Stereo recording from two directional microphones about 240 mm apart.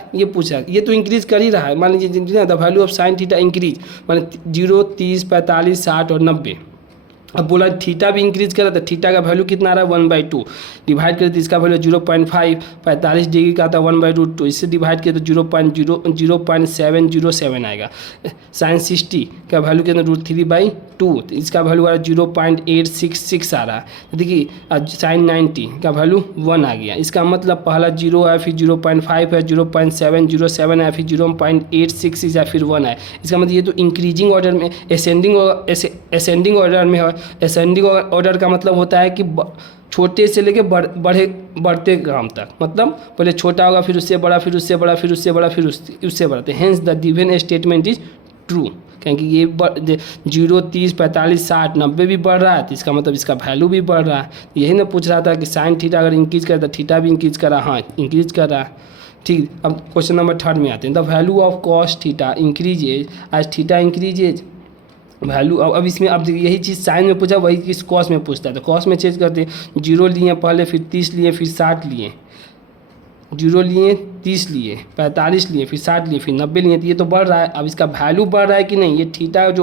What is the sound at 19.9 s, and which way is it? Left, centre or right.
Speech, right.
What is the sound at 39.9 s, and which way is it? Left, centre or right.
A man's voice, right.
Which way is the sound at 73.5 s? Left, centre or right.
Right.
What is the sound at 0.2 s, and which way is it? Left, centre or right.
A man's voice, right.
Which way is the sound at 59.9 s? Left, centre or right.
Right.